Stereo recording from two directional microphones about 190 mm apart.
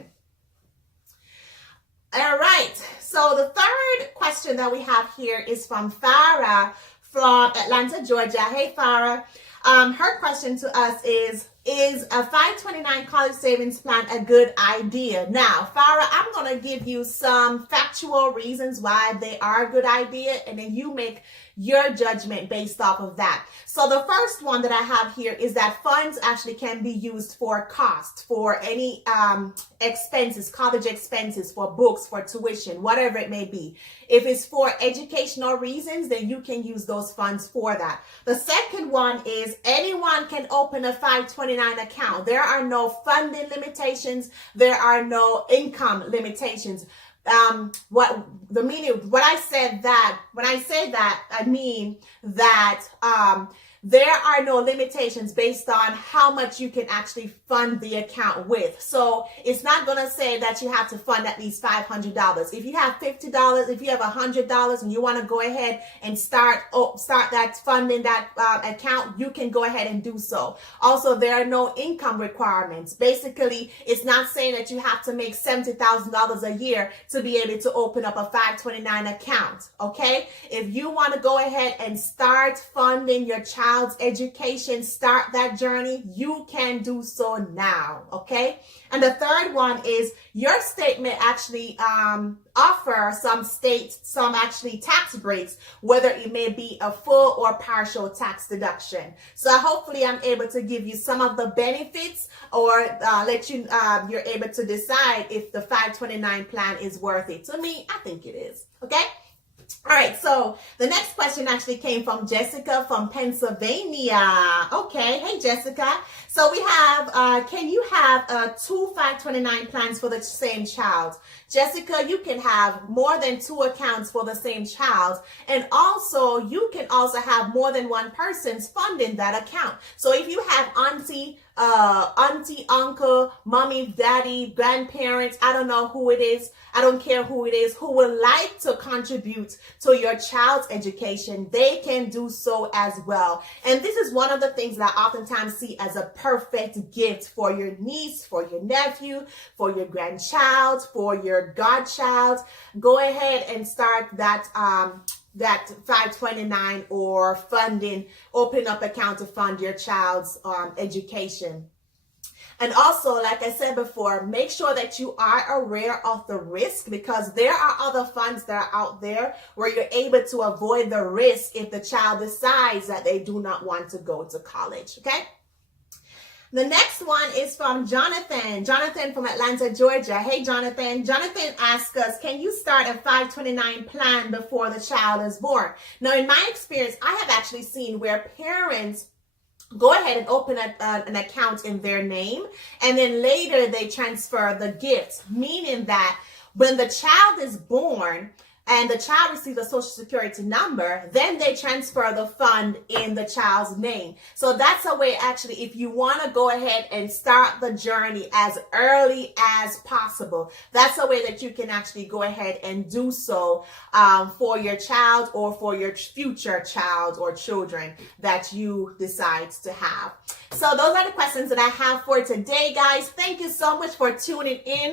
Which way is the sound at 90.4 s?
15° left (ahead or behind).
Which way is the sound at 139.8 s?
15° left (ahead or behind).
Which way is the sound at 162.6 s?
15° left (ahead or behind).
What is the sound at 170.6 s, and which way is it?
Speech, 15° left (ahead or behind).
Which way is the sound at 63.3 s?
15° left (ahead or behind).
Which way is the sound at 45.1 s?
15° left (ahead or behind).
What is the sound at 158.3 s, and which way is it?
Speech, 15° left (ahead or behind).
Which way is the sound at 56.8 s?
15° left (ahead or behind).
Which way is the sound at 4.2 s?
15° left (ahead or behind).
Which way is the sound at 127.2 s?
15° left (ahead or behind).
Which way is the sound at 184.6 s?
15° left (ahead or behind).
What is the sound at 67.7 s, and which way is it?
A woman's voice, 15° left (ahead or behind).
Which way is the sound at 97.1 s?
15° left (ahead or behind).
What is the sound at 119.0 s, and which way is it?
Speech, 10° left (ahead or behind).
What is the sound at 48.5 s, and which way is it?
Speech, 15° left (ahead or behind).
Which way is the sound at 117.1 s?
10° left (ahead or behind).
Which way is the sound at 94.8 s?
15° left (ahead or behind).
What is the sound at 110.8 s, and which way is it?
A woman's voice, 15° left (ahead or behind).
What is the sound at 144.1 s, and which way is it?
A woman's voice, 15° left (ahead or behind).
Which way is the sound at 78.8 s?
15° left (ahead or behind).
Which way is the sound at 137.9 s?
15° left (ahead or behind).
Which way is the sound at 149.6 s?
15° left (ahead or behind).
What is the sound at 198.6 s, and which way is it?
A woman's voice, 15° left (ahead or behind).